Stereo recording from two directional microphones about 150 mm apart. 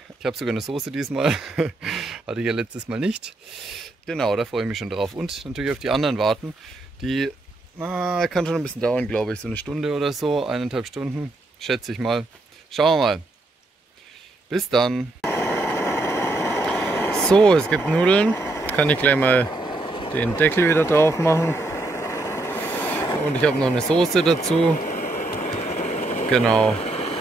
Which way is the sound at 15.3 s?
15° left (ahead or behind).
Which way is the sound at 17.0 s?
5° left (ahead or behind).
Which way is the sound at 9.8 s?
5° right (ahead or behind).